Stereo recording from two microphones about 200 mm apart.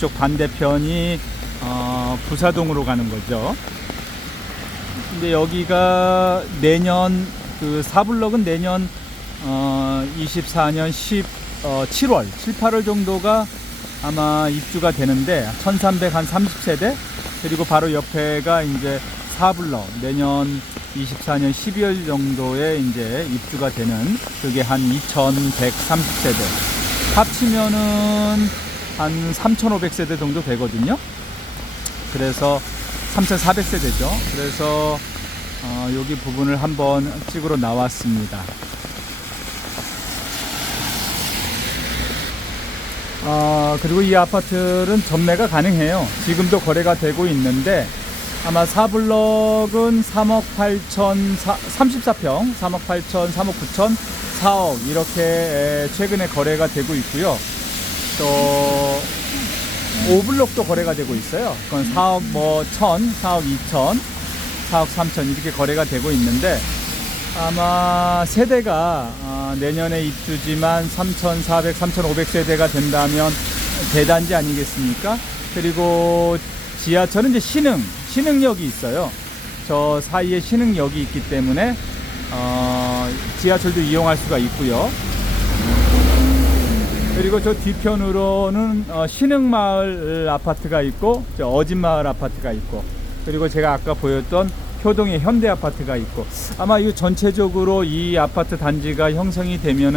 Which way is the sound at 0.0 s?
Centre (ahead or behind).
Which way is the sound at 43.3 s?
10° left (ahead or behind).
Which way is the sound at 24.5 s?
10° left (ahead or behind).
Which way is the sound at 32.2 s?
10° left (ahead or behind).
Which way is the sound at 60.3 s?
10° left (ahead or behind).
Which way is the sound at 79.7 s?
5° left (ahead or behind).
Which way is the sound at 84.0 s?
5° left (ahead or behind).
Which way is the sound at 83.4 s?
15° left (ahead or behind).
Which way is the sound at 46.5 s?
10° left (ahead or behind).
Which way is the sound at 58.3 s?
Centre (ahead or behind).